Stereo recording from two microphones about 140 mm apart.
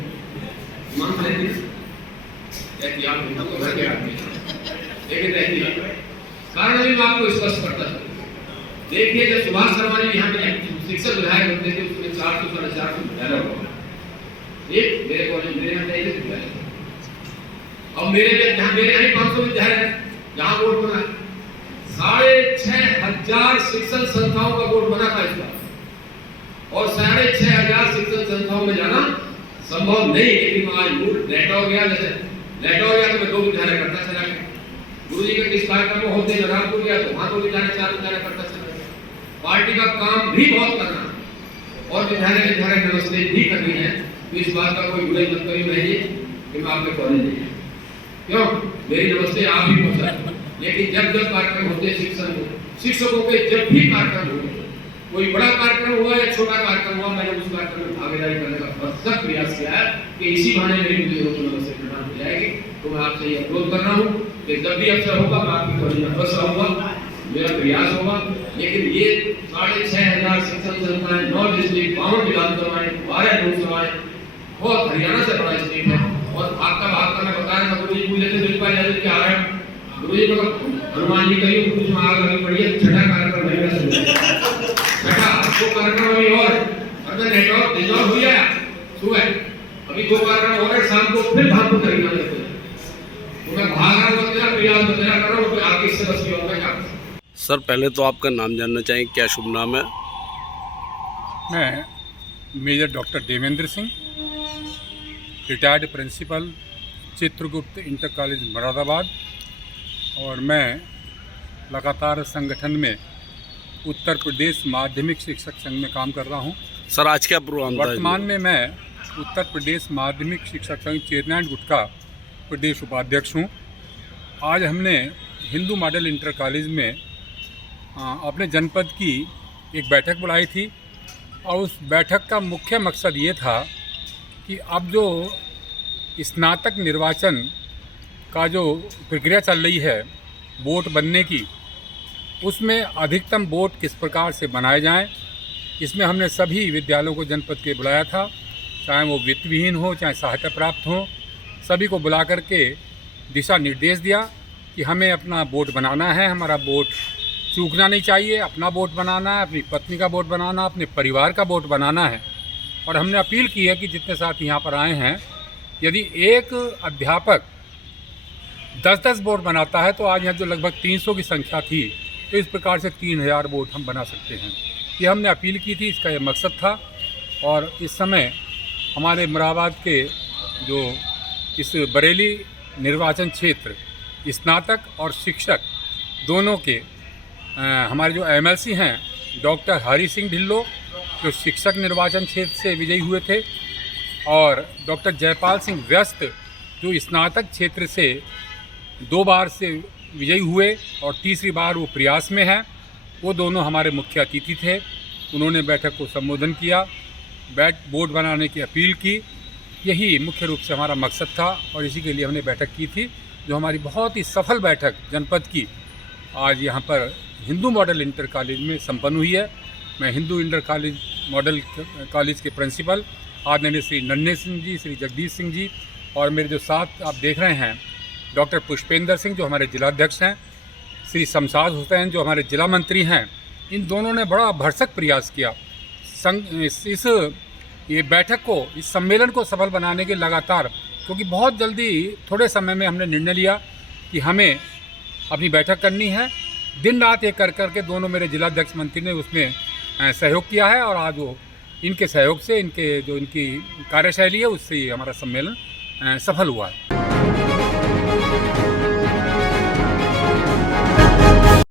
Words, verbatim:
मांस लेती रहती आप लेकिन रहती है कारण भी मैं आपको स्पष्ट करता हूँ। देखिए जब सुभाष शर्मा जी यहाँ पे शिक्षक विधायक बनते थे उसमें चार सौ साढ़े चार सौ विद्यालय होगा एक मेरे कॉलेज मेरे यहाँ तेईस विद्यालय और मेरे में जहाँ मेरे यहाँ पाँच सौ विद्यालय जहाँ बोर्ड बना साढ़े छह हजार शिक्षण संस्थाओं का बोर्ड बना था इसका और साढ़े छह हजार शिक्षण संस्थाओं में जाना संभव नहीं लेकिन आज मूड नेट हो गया जैसे नेट हो गया तो मैं दो विद्यालय करता चला गया गुरु जी का किस कार्यक्रम में होते बलरामपुर गया तो वहां दो विद्यालय चार विद्यालय करता चला गया। पार्टी का काम भी बहुत करना और विद्यालय विद्यालय व्यवस्था भी करनी है तो इस बात का कोई बुराई मत करिए नहीं कि मैं आपके कॉलेज नहीं क्यों मेरी नमस्ते आप भी पहुंचा लेकिन जब जब कार्यक्रम होते शिक्षण को शिक्षकों के जब भी कार्यक्रम हुए कोई बड़ा कार्यक्रम हुआ या छोटा कार्यक्रम हुआ मैंने उस कार्यक्रम में भागीदारी करने का भरसक प्रयास किया है कि इसी बहाने मेरी बुजुर्गों को नमस्ते प्रदान हो जाएगी। तो मैं आपसे ये अनुरोध कर रहा हूँ कि जब भी अवसर होगा मैं आपकी कॉलेज में अवश्य आऊंगा मेरा प्रयास होगा लेकिन ये साढ़े छह हजार शिक्षण संस्थाएं नौ डिस्ट्रिक्ट बावन विधानसभाएं बारह लोकसभाएं बहुत हरियाणा से बड़ा स्टेट है और भागता भागता मैं बता रहा था गुरु जी पूछे थे बिल्कुल याद क्या आ रहा है गुरु जी को हनुमान जी कही कुछ में आग लगी पड़ी है छठा कार्यक्रम नहीं कर सकते छठा दो कार्यक्रम अभी और अगर नेटवर्क डिजॉल्व हो गया सुबह अभी दो कार्यक्रम और शाम को फिर धाम को खरीदना लेते हैं तो मैं भाग रहा हूँ तेरा प्रयास बतेरा कर रहा हूँ तो आपकी इससे बस होगा क्या। सर पहले तो आपका नाम जानना चाहिए क्या शुभ नाम है? मैं major doctor Devendra Singh retired principal Chitragupta inter college Moradabad और मैं लगातार संगठन में उत्तर प्रदेश माध्यमिक शिक्षक संघ में काम कर रहा हूं। सर आज क्या प्रोग्राम था? वर्तमान में मैं उत्तर प्रदेश माध्यमिक शिक्षक संघ चेरनाट गुट का प्रदेश उपाध्यक्ष हूं। आज हमने हिंदू मॉडल इंटर कॉलेज में आ, अपने जनपद की एक बैठक बुलाई थी और उस बैठक का मुख्य मकसद ये था कि अब जो स्नातक निर्वाचन का जो प्रक्रिया चल रही है वोट बनने की उसमें अधिकतम वोट किस प्रकार से बनाए जाएं, इसमें हमने सभी विद्यालयों को जनपद के बुलाया था चाहे वो वित्तविहीन हो चाहे सहायता प्राप्त हो सभी को बुला करके दिशा निर्देश दिया कि हमें अपना वोट बनाना है हमारा वोट चूकना नहीं चाहिए अपना वोट बनाना है अपनी पत्नी का वोट बनाना अपने परिवार का वोट बनाना है। और हमने अपील की है कि जितने साथी यहाँ पर आए हैं यदि एक अध्यापक दस दस वोट बनाता है तो आज यहाँ जो लगभग तीन सौ की संख्या थी तो इस प्रकार से तीन हज़ार वोट हम बना सकते हैं। ये हमने अपील की थी इसका ये मकसद था और इस समय हमारे मुरादाबाद के जो इस बरेली निर्वाचन क्षेत्र स्नातक और शिक्षक दोनों के आ, हमारे जो एम एल सी हैं डॉक्टर हरि सिंह ढिल्लो जो शिक्षक निर्वाचन क्षेत्र से विजयी हुए थे और डॉक्टर जयपाल सिंह व्यस्त जो स्नातक क्षेत्र से दो बार से विजयी हुए और तीसरी बार वो प्रयास में हैं वो दोनों हमारे मुख्य अतिथि थे। उन्होंने बैठक को संबोधन किया बैठ वोट बनाने की अपील की यही मुख्य रूप से हमारा मकसद था और इसी के लिए हमने बैठक की थी जो हमारी बहुत ही सफल बैठक जनपद की आज यहाँ पर हिंदू मॉडल इंटर कॉलेज में संपन्न हुई है। मैं Hindu inter college model college के प्रिंसिपल आदरणीय श्री नन्हे सिंह जी श्री जगदीश सिंह जी और मेरे जो साथ आप देख रहे हैं डॉक्टर पुष्पेंद्र सिंह जो हमारे जिलाध्यक्ष हैं श्री शमशाद हुसैन जो हमारे जिला मंत्री हैं इन दोनों ने बड़ा भरसक प्रयास किया संग इस, इस ये बैठक को इस सम्मेलन को सफल बनाने के लगातार क्योंकि बहुत जल्दी थोड़े समय में हमने निर्णय लिया कि हमें अपनी बैठक करनी है दिन रात एक कर करके दोनों मेरे जिलाध्यक्ष मंत्री ने उसमें सहयोग किया है और आज वो इनके सहयोग से इनके जो इनकी कार्यशैली है उससे हमारा सम्मेलन सफल हुआ है।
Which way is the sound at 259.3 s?
Centre (ahead or behind).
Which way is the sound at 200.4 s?
30° right (ahead or behind).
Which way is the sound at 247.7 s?
25° right (ahead or behind).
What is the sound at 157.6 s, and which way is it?
Speech, 25° right (ahead or behind).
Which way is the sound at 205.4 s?
30° right (ahead or behind).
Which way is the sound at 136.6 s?
25° right (ahead or behind).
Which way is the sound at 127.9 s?
35° right (ahead or behind).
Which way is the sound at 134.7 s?
35° right (ahead or behind).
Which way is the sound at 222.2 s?
35° right (ahead or behind).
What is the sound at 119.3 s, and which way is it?
A man's voice, 30° right (ahead or behind).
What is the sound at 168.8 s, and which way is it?
A man's voice, 20° right (ahead or behind).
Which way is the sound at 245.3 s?
30° right (ahead or behind).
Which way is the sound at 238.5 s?
35° right (ahead or behind).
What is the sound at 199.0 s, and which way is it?
Speech, 20° right (ahead or behind).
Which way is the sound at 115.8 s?
30° right (ahead or behind).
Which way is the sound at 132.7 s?
25° right (ahead or behind).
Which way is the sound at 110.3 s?
30° right (ahead or behind).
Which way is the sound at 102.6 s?
30° right (ahead or behind).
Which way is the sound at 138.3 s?
35° right (ahead or behind).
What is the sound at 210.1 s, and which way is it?
Speech, 20° right (ahead or behind).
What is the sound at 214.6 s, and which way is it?
Speech, 30° right (ahead or behind).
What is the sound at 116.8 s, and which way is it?
A man's voice, 10° right (ahead or behind).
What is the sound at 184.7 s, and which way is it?
A man's voice, 20° right (ahead or behind).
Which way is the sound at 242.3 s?
35° right (ahead or behind).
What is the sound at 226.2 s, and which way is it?
Speech, 30° right (ahead or behind).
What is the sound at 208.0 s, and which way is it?
Speech, 30° right (ahead or behind).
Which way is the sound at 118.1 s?
35° right (ahead or behind).